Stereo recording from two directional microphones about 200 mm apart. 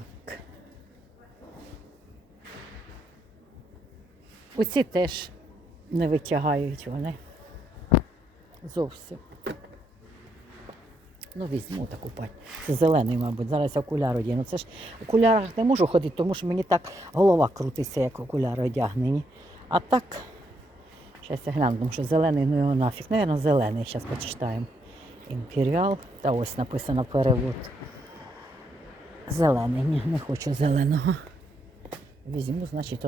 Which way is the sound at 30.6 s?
30° right (ahead or behind).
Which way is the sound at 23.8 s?
30° right (ahead or behind).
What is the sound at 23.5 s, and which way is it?
Speech, 40° right (ahead or behind).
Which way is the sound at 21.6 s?
30° right (ahead or behind).